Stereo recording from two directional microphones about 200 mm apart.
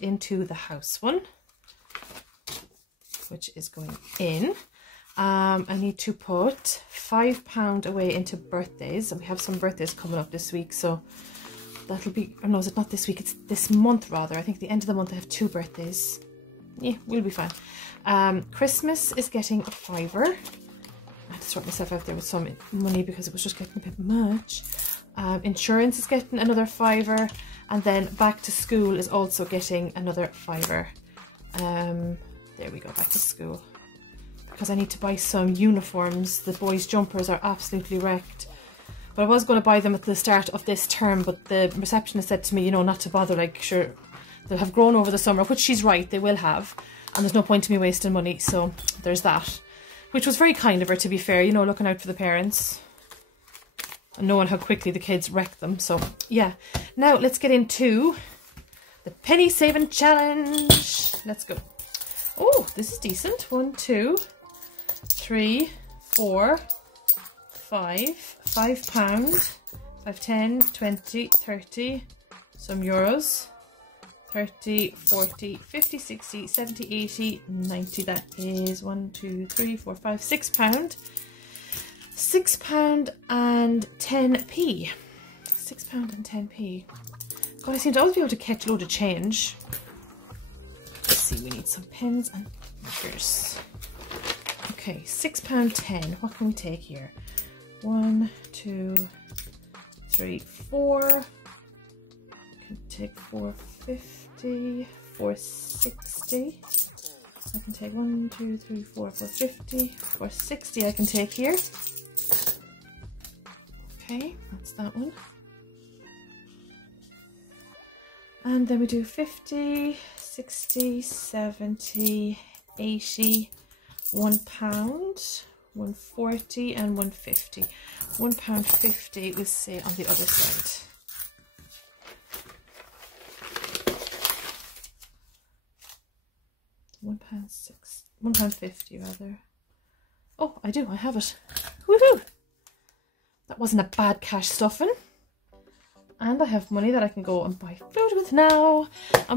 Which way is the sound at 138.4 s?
35° left (ahead or behind).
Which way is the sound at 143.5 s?
35° left (ahead or behind).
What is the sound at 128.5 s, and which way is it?
Speech, 40° left (ahead or behind).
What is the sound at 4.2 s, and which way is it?
Speech, 40° left (ahead or behind).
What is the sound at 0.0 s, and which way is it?
Speech, 40° left (ahead or behind).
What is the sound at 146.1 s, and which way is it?
Speech, 40° left (ahead or behind).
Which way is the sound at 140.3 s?
40° left (ahead or behind).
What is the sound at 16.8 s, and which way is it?
Speech, 40° left (ahead or behind).